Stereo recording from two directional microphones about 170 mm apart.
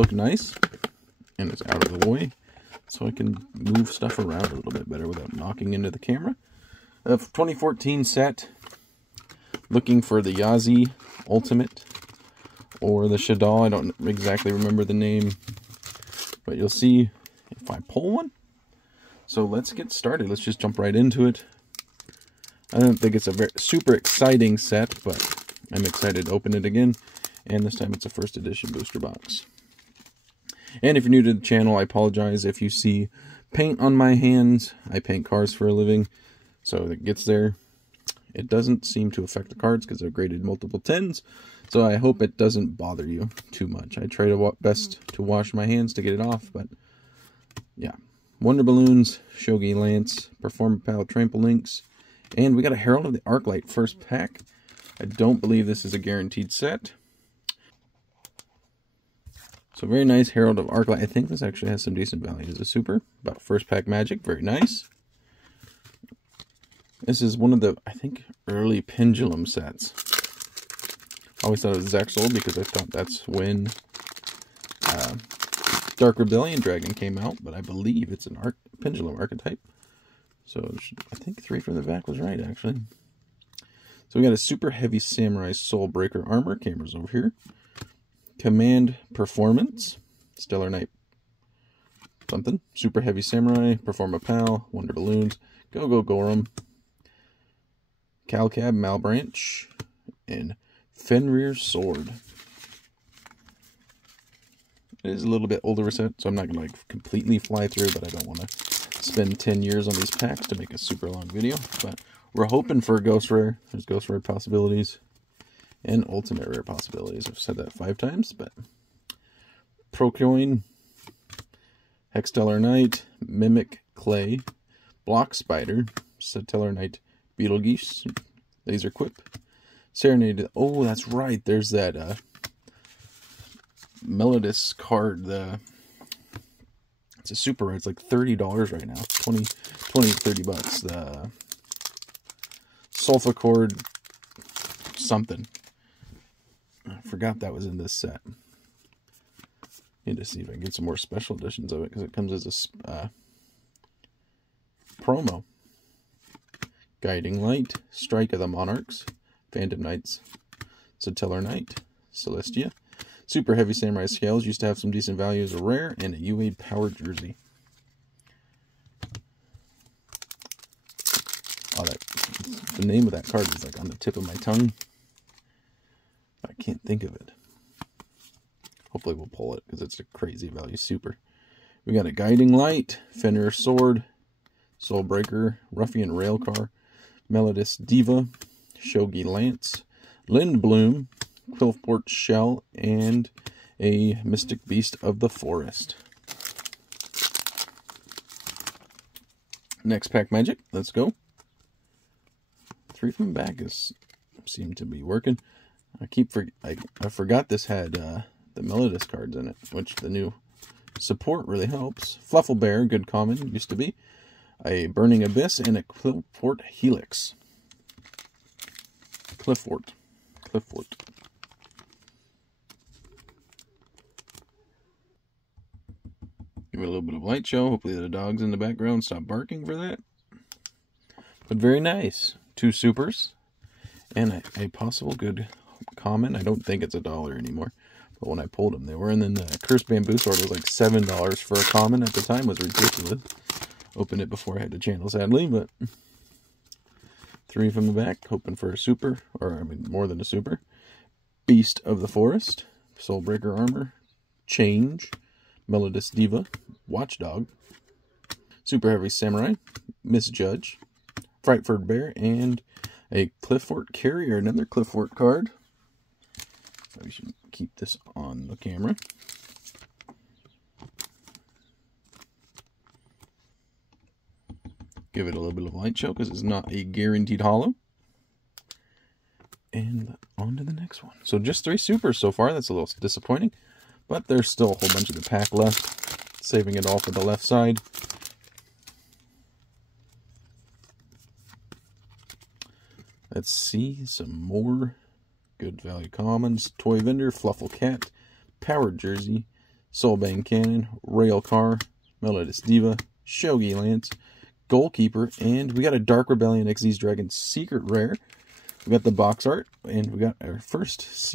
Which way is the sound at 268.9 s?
70° right (ahead or behind).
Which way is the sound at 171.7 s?
20° right (ahead or behind).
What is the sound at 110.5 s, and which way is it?
Speech, 5° right (ahead or behind).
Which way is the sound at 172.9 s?
15° right (ahead or behind).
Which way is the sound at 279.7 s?
15° right (ahead or behind).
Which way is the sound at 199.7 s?
Centre (ahead or behind).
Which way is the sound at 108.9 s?
20° right (ahead or behind).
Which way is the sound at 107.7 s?
30° right (ahead or behind).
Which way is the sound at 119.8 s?
15° right (ahead or behind).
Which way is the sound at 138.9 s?
30° right (ahead or behind).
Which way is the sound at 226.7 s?
5° right (ahead or behind).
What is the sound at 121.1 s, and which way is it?
Power windows, 10° right (ahead or behind).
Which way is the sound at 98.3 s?
20° right (ahead or behind).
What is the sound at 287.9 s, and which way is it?
Crumpling, 30° right (ahead or behind).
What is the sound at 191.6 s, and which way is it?
Speech, 20° right (ahead or behind).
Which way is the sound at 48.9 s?
25° right (ahead or behind).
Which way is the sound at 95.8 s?
20° right (ahead or behind).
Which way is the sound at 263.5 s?
15° right (ahead or behind).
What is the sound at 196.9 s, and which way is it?
Crumpling, 20° right (ahead or behind).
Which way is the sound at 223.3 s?
25° right (ahead or behind).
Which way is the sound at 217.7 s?
70° right (ahead or behind).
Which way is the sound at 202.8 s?
20° right (ahead or behind).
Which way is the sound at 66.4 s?
25° right (ahead or behind).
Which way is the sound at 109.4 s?
20° right (ahead or behind).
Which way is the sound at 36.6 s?
10° right (ahead or behind).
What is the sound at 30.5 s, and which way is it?
Speech, 10° right (ahead or behind).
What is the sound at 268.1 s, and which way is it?
Speech, 10° right (ahead or behind).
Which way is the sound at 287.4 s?
10° right (ahead or behind).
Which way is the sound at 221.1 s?
10° right (ahead or behind).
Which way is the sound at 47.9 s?
25° right (ahead or behind).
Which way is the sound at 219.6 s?
10° right (ahead or behind).